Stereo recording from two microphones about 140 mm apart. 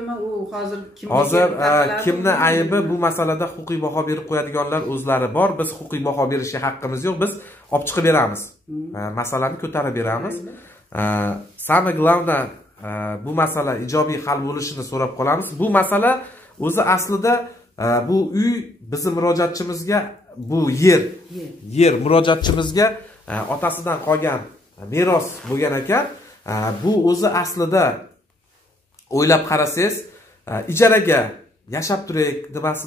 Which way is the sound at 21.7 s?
50° left (ahead or behind).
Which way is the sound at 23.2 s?
10° left (ahead or behind).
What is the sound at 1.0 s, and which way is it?
A man's voice, 15° left (ahead or behind).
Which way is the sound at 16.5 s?
15° left (ahead or behind).